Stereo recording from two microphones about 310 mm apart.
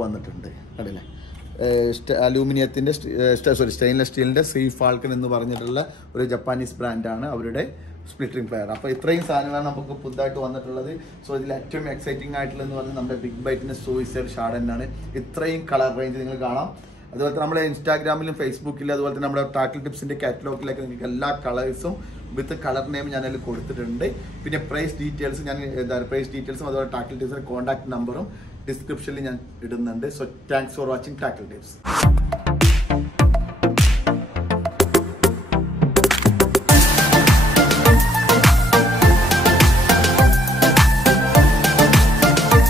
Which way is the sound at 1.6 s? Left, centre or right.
Centre.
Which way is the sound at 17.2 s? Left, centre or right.
Centre.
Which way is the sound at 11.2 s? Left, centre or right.
Centre.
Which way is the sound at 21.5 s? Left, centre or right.
Centre.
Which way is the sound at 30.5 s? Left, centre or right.
Centre.